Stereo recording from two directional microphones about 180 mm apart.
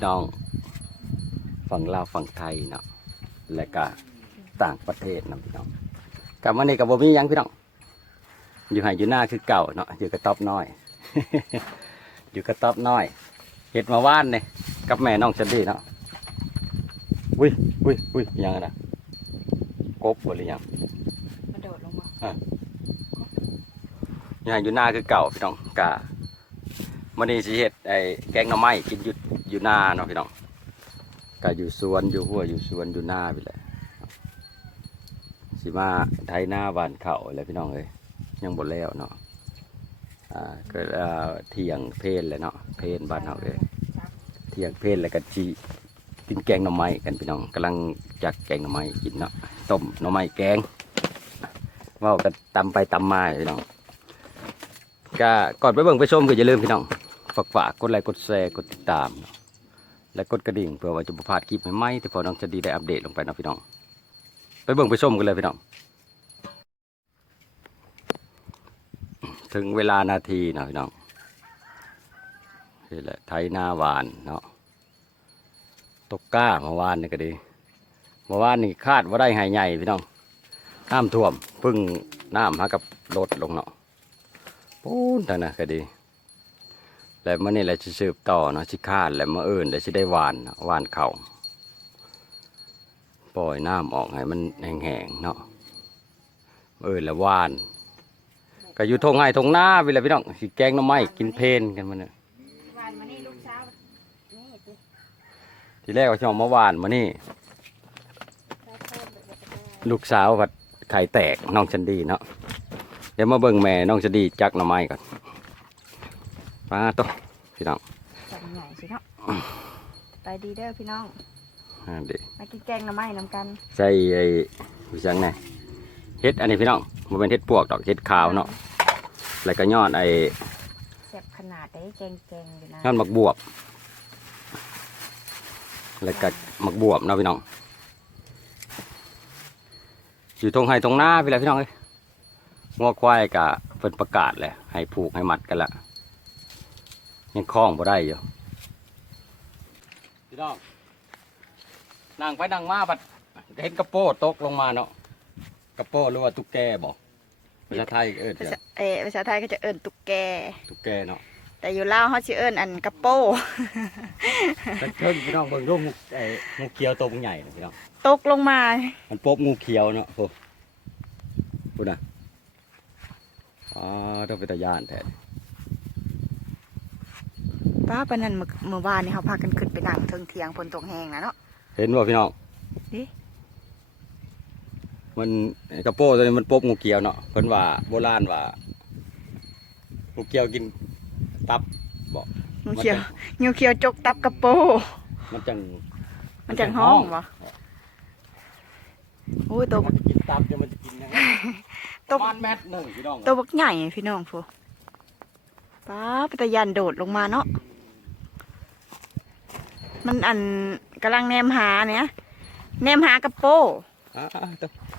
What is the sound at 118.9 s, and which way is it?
Dog, 10° left (ahead or behind).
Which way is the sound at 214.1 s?
50° left (ahead or behind).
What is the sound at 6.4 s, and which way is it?
Speech, 15° right (ahead or behind).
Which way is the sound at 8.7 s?
10° right (ahead or behind).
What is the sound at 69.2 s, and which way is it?
Speech, 5° left (ahead or behind).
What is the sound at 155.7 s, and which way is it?
Speech, 60° left (ahead or behind).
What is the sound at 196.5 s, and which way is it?
Speech, 10° right (ahead or behind).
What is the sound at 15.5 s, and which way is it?
Speech, 15° right (ahead or behind).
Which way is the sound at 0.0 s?
Centre (ahead or behind).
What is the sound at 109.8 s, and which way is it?
Speech, centre (ahead or behind).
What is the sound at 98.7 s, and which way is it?
Speech, 5° right (ahead or behind).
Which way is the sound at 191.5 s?
45° left (ahead or behind).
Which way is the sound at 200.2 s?
45° left (ahead or behind).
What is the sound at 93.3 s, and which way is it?
Speech, centre (ahead or behind).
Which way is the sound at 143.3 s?
5° right (ahead or behind).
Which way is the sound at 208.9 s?
40° left (ahead or behind).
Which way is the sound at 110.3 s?
10° right (ahead or behind).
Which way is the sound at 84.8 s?
Centre (ahead or behind).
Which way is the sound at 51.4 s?
15° right (ahead or behind).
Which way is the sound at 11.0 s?
5° left (ahead or behind).